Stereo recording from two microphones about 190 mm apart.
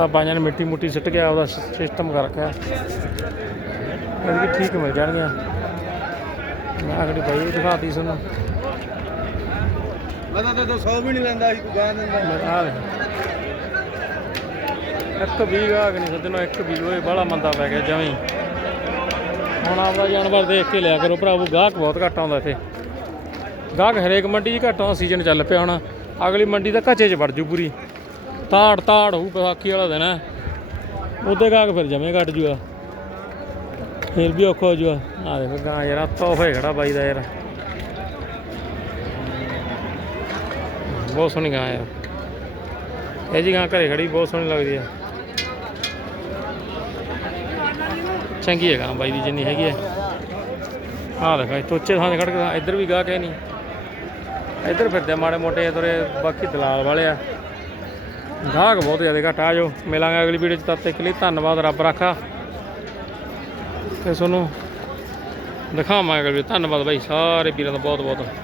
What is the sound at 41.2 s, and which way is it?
Speech, 5° left (ahead or behind).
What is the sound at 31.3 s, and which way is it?
Speech, 40° left (ahead or behind).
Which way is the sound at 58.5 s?
20° left (ahead or behind).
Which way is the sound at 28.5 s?
25° left (ahead or behind).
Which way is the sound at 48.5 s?
5° left (ahead or behind).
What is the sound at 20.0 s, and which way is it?
Speech, 25° left (ahead or behind).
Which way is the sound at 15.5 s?
10° right (ahead or behind).